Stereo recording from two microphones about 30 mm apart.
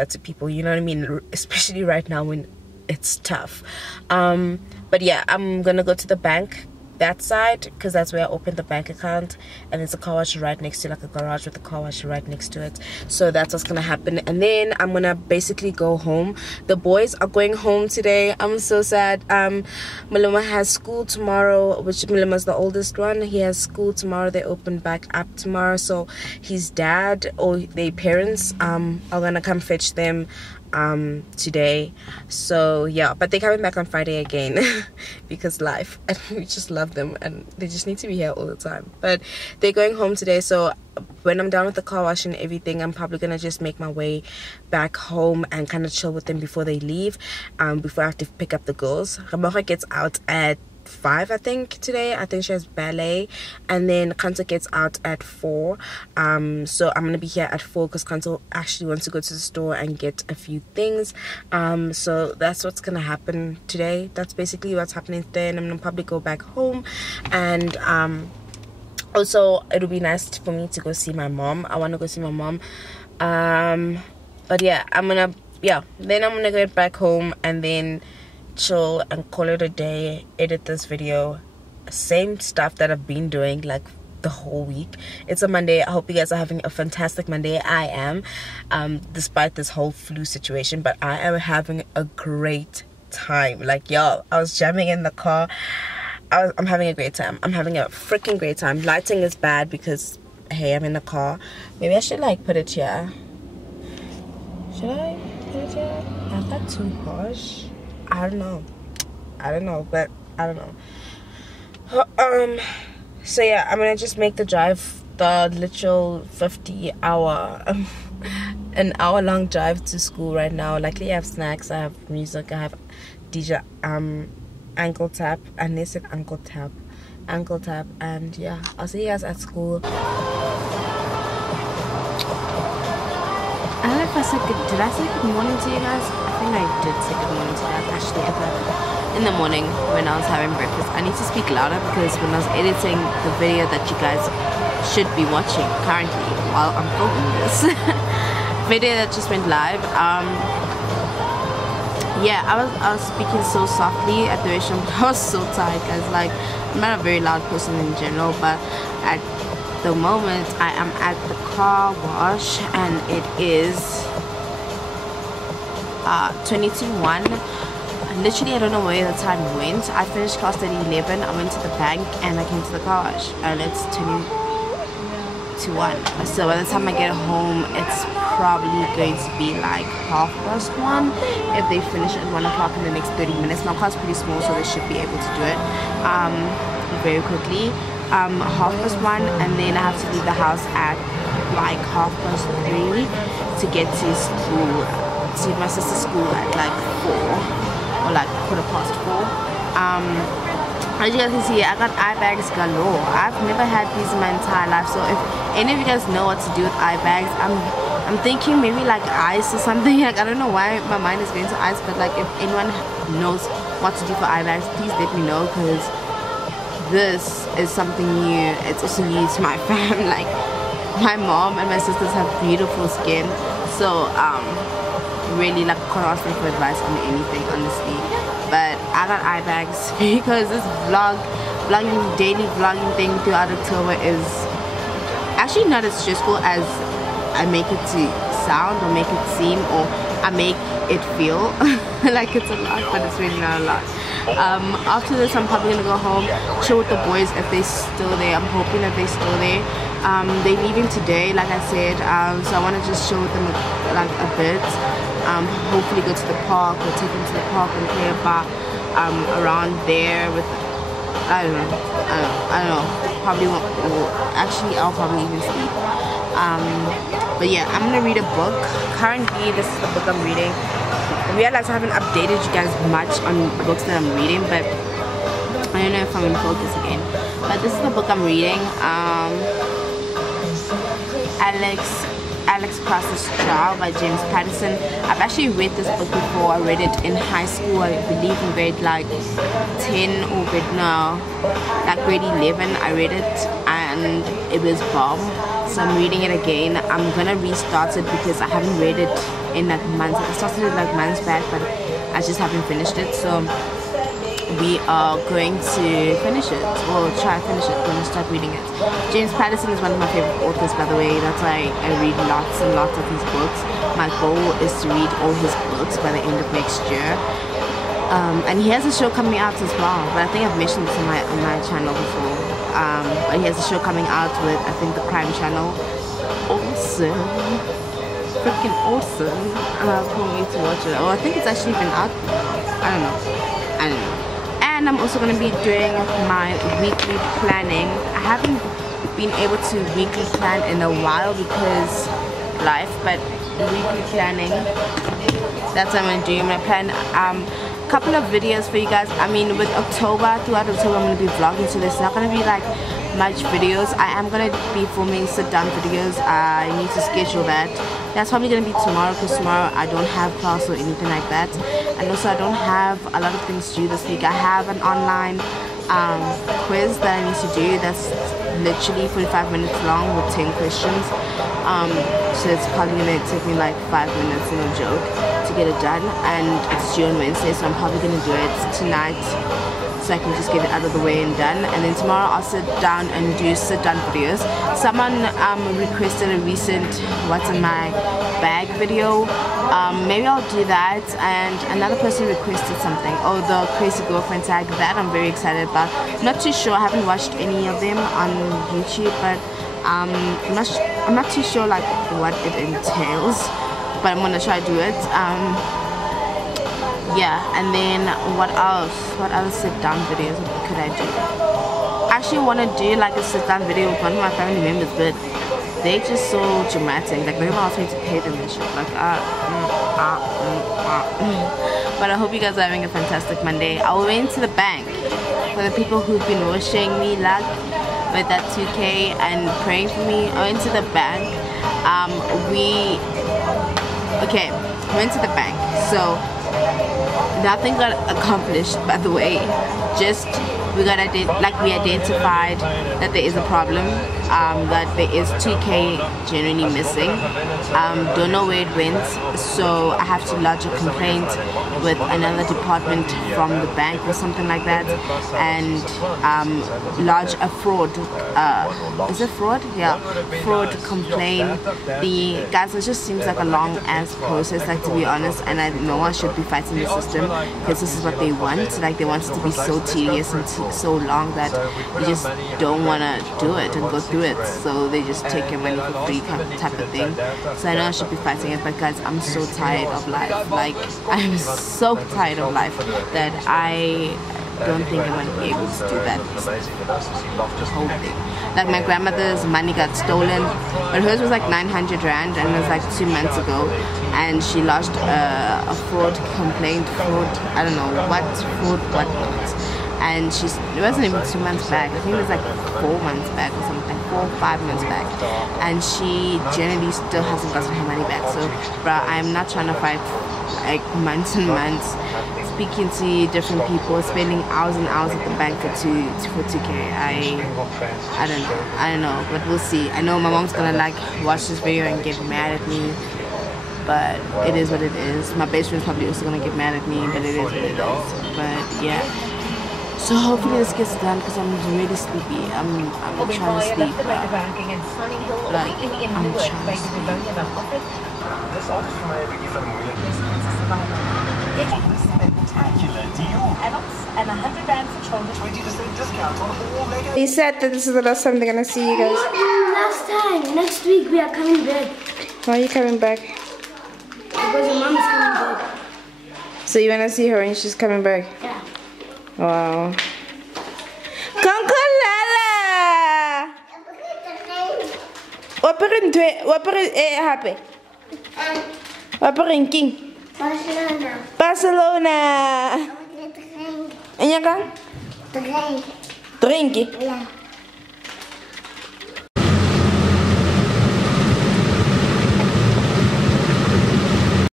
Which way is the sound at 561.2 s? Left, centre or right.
Centre.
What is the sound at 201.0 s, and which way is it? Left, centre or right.
Speech, centre.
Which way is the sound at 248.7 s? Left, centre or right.
Centre.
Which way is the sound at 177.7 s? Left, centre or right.
Centre.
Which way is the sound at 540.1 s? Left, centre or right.
Centre.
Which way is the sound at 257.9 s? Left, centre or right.
Centre.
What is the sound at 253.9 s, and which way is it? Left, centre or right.
Speech, centre.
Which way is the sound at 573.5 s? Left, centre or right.
Centre.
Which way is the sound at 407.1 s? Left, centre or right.
Centre.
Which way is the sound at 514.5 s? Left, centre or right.
Centre.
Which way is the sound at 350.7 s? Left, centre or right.
Centre.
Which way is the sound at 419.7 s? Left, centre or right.
Centre.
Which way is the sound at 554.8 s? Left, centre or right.
Centre.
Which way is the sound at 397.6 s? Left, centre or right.
Centre.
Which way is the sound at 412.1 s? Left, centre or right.
Centre.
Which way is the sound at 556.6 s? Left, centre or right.
Centre.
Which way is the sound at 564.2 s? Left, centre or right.
Centre.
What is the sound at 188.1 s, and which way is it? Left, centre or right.
Speech, centre.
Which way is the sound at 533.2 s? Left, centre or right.
Centre.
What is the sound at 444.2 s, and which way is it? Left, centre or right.
Speech, centre.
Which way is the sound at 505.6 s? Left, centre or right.
Centre.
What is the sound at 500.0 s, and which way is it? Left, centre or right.
Speech, centre.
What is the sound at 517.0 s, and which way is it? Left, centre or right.
Speech, centre.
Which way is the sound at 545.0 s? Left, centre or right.
Centre.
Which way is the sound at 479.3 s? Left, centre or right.
Centre.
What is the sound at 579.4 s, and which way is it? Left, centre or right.
Vehicle, centre.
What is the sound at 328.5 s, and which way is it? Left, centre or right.
A woman's voice, centre.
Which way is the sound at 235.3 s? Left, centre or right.
Centre.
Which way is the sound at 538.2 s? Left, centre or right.
Centre.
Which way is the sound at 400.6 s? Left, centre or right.
Centre.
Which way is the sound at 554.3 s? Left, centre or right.
Centre.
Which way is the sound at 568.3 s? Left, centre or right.
Centre.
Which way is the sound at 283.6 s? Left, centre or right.
Centre.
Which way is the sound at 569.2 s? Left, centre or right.
Centre.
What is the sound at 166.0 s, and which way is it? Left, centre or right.
Speech, centre.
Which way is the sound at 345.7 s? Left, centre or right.
Centre.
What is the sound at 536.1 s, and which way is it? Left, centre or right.
Speech, centre.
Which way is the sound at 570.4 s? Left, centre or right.
Centre.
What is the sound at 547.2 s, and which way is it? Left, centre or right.
A woman's voice, centre.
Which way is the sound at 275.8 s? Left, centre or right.
Centre.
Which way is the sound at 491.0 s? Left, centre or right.
Centre.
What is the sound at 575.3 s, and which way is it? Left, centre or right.
A woman's voice, centre.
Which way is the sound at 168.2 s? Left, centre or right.
Centre.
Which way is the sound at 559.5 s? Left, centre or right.
Centre.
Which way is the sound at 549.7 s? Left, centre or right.
Centre.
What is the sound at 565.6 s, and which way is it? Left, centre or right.
A man's voice, centre.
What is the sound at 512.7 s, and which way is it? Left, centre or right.
Speech, centre.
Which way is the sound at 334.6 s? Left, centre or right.
Centre.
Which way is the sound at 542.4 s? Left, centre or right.
Centre.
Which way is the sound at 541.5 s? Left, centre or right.
Centre.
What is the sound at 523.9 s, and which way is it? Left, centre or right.
Speech, centre.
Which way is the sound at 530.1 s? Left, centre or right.
Centre.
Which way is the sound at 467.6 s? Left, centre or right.
Centre.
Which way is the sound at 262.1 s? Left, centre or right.
Centre.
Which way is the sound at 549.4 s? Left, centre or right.
Centre.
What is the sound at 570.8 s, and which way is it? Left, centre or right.
A man's voice, centre.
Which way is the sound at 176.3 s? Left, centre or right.
Centre.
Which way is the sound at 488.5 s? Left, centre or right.
Centre.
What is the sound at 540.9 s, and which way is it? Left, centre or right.
Vehicle, centre.